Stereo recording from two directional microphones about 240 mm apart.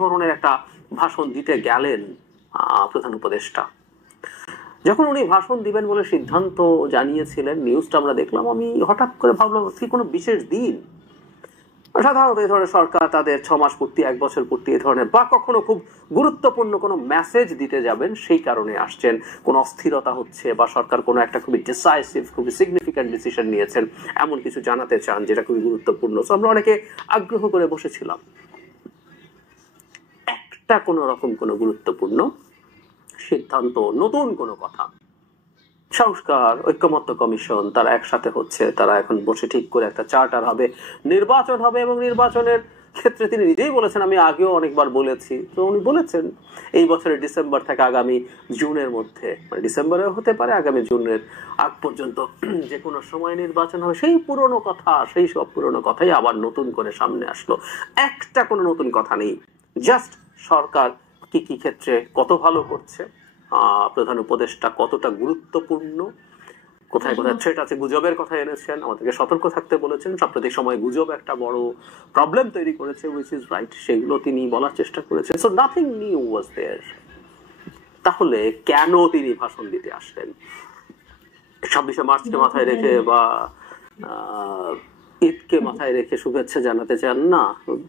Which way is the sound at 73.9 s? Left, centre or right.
Left.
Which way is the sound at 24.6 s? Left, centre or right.
Centre.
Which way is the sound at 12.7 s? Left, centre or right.
Left.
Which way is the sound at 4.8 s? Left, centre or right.
Left.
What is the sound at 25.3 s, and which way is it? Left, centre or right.
Speech, left.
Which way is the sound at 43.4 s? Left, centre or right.
Left.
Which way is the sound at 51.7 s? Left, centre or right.
Centre.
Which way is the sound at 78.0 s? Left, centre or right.
Left.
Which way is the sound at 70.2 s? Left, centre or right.
Centre.